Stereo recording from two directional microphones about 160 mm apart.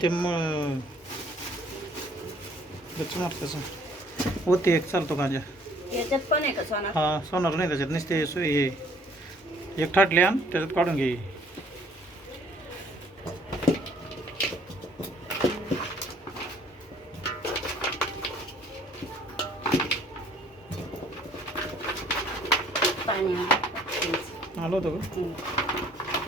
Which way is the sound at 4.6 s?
15° left (ahead or behind).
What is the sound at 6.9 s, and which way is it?
A man's voice, 25° left (ahead or behind).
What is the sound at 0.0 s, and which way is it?
Speech, 30° left (ahead or behind).